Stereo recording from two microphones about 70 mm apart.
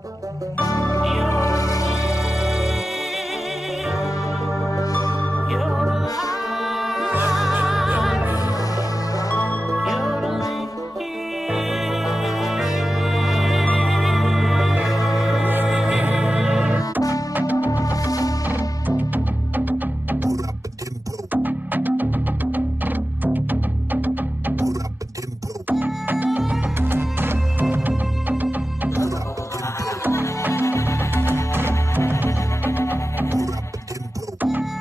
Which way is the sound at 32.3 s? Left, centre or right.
Left.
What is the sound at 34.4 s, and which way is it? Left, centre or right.
Music, right.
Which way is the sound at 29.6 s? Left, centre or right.
Left.